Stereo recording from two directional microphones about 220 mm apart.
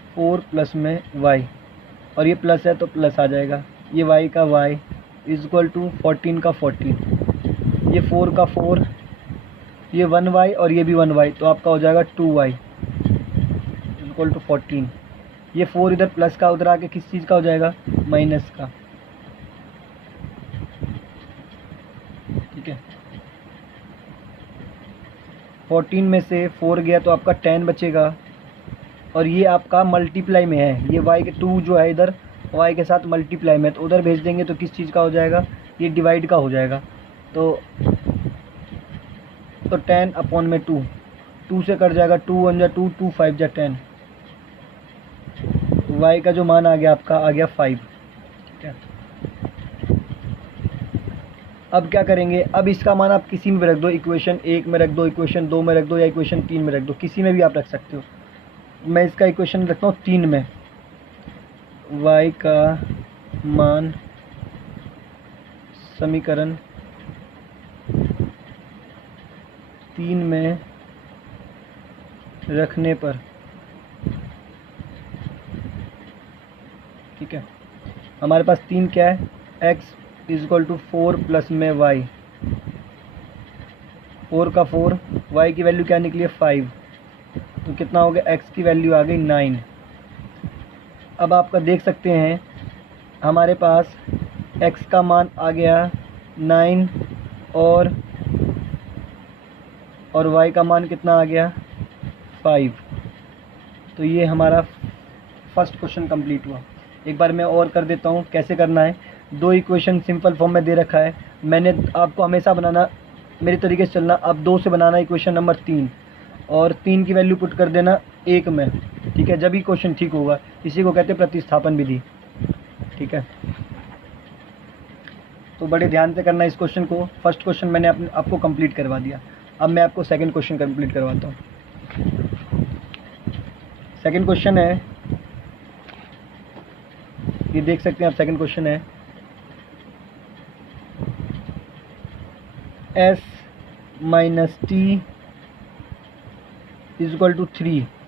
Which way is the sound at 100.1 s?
30° right (ahead or behind).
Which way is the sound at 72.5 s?
15° right (ahead or behind).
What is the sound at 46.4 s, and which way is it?
Speech, 20° right (ahead or behind).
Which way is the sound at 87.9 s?
25° right (ahead or behind).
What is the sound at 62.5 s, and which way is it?
Speech, 25° right (ahead or behind).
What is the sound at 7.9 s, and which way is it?
Speech, 15° right (ahead or behind).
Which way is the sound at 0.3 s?
20° right (ahead or behind).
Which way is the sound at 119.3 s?
15° right (ahead or behind).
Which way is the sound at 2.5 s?
10° right (ahead or behind).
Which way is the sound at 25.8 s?
15° right (ahead or behind).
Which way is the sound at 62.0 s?
10° right (ahead or behind).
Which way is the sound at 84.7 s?
25° right (ahead or behind).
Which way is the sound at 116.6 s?
15° right (ahead or behind).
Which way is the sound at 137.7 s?
10° right (ahead or behind).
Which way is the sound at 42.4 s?
20° right (ahead or behind).